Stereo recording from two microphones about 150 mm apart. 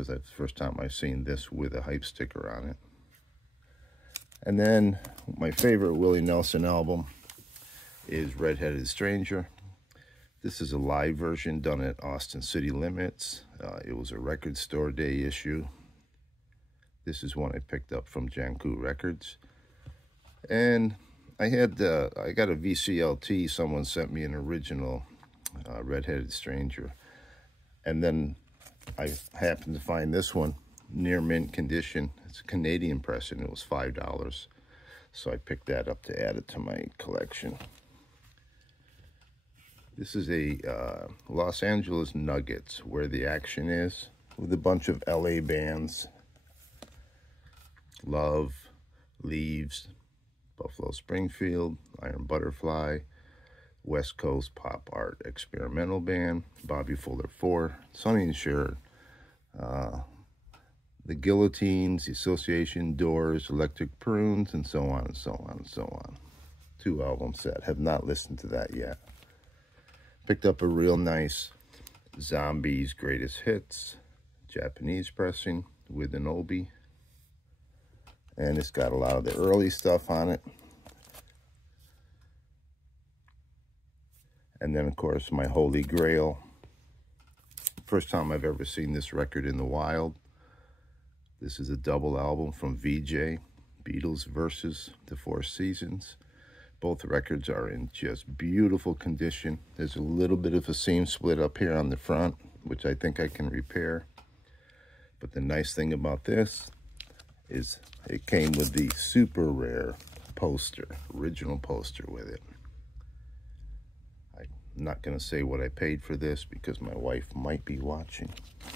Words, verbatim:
That's the first time I've seen this with a hype sticker on it. And then my favorite Willie Nelson album is Red-Headed Stranger. This is a live version done at Austin City Limits. Uh, it was a record store day issue. This is one I picked up from Janku Records. And I had, uh, I got a V C L T. Someone sent me an original uh, Red-Headed Stranger. And then I happened to find this one near mint condition. It's a Canadian press and it was five dollars. So I picked that up to add it to my collection. This is a uh, Los Angeles Nuggets, where the action is, with a bunch of L A bands. Love, Leaves, Buffalo Springfield, Iron Butterfly, West Coast Pop Art Experimental Band, Bobby Fuller four, Sonny and Cher, uh, the Guillotines, the Association, Doors, Electric Prunes, and so on and so on and so on. Two album set. Have not listened to that yet. Picked up a real nice Zombies Greatest Hits, Japanese pressing with an Obi. And it's got a lot of the early stuff on it. And then, of course, my Holy Grail. First time I've ever seen this record in the wild. This is a double album from V J, Beatles versus The Four Seasons. Both records are in just beautiful condition. There's a little bit of a seam split up here on the front, which I think I can repair. But the nice thing about this is it came with the super rare poster, original poster with it. I'm not going to say what I paid for this because my wife might be watching.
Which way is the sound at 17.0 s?
5° right (ahead or behind).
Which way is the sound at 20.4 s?
Centre (ahead or behind).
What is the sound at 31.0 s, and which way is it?
Speech, centre (ahead or behind).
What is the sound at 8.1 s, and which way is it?
Speech, 5° right (ahead or behind).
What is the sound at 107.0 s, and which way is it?
Typing, 10° right (ahead or behind).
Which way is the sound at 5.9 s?
40° right (ahead or behind).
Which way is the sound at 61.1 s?
5° right (ahead or behind).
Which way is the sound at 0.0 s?
5° left (ahead or behind).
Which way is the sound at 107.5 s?
15° left (ahead or behind).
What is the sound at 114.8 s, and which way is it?
Speech, centre (ahead or behind).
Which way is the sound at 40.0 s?
5° right (ahead or behind).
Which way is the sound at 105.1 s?
Centre (ahead or behind).